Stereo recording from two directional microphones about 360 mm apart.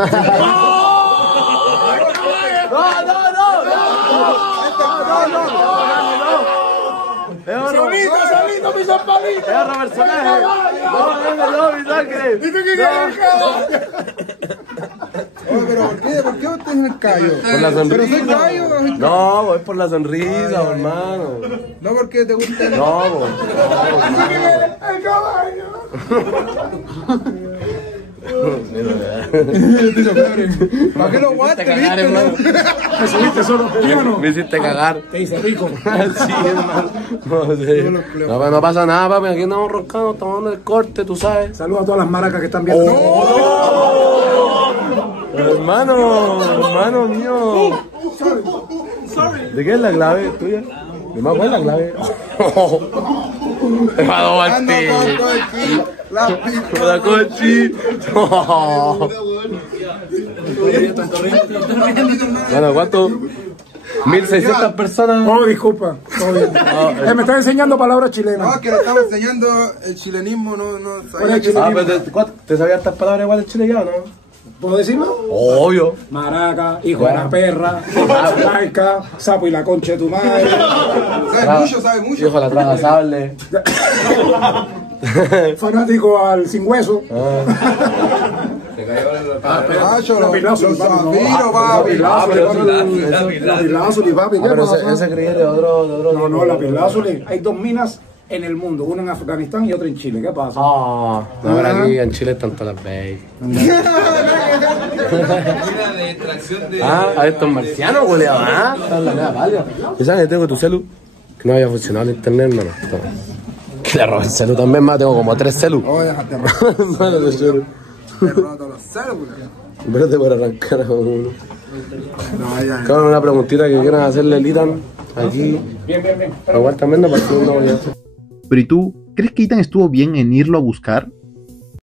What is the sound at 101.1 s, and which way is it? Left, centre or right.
A man's voice, centre.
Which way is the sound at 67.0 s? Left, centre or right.
Centre.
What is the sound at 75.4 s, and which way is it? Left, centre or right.
A man's voice, centre.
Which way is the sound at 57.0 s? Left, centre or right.
Centre.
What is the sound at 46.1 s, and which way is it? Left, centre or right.
Speech, centre.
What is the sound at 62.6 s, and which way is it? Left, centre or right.
Speech, centre.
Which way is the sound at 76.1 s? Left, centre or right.
Centre.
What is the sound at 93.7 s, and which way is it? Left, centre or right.
Speech, centre.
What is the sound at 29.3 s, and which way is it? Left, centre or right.
Speech, centre.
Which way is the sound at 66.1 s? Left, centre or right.
Centre.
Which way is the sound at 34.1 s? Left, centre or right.
Centre.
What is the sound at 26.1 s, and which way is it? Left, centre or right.
Speech, centre.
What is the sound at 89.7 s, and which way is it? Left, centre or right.
Speech, centre.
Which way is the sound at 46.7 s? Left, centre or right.
Centre.